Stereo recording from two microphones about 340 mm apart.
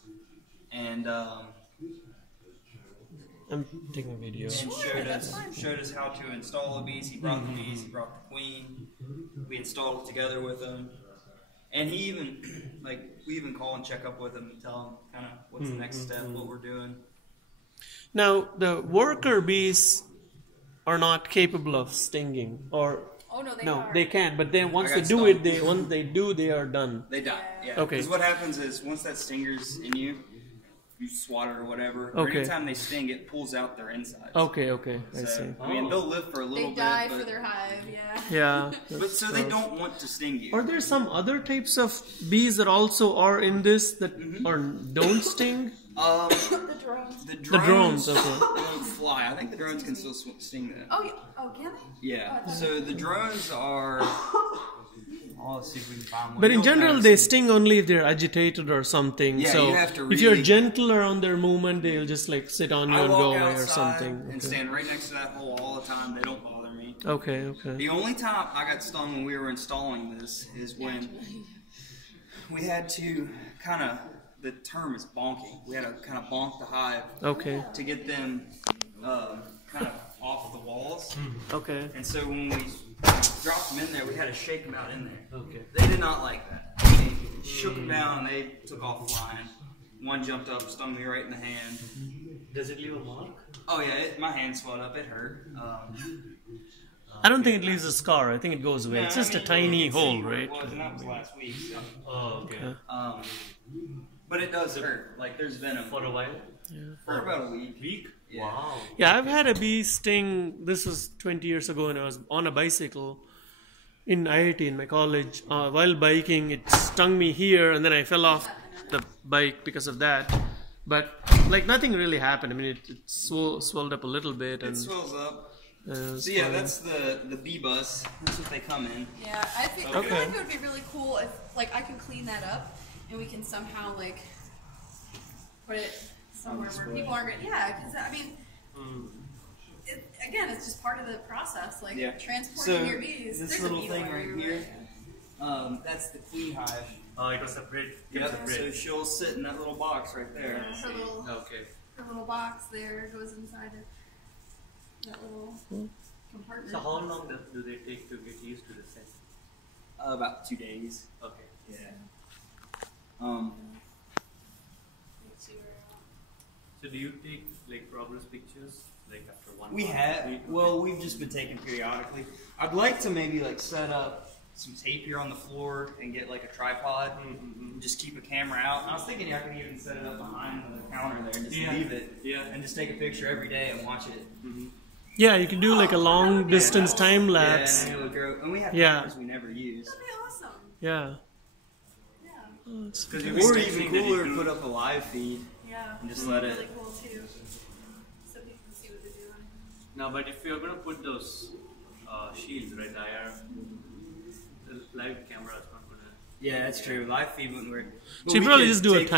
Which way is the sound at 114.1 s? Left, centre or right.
Centre.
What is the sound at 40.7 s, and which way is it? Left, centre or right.
A man's voice, centre.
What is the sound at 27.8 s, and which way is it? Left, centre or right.
Speech, centre.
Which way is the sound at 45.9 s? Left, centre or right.
Right.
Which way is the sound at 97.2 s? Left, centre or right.
Centre.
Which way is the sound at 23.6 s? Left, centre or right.
Centre.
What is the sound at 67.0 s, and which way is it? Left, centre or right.
Speech, centre.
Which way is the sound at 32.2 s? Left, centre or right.
Centre.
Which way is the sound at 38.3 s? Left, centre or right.
Centre.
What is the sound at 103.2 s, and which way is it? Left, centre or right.
Speech, centre.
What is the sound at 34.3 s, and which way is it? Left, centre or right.
A man's voice, centre.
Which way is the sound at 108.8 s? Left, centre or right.
Centre.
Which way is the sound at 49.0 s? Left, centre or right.
Right.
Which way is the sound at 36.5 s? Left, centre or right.
Right.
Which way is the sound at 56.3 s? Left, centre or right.
Centre.